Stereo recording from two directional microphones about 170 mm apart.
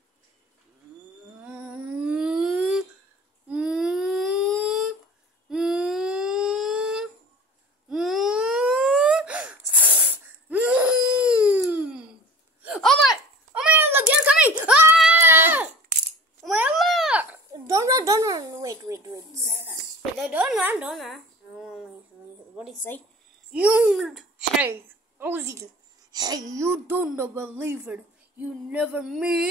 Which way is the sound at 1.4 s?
5° right (ahead or behind).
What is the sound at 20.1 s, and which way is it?
A child's voice, centre (ahead or behind).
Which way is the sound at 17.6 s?
20° right (ahead or behind).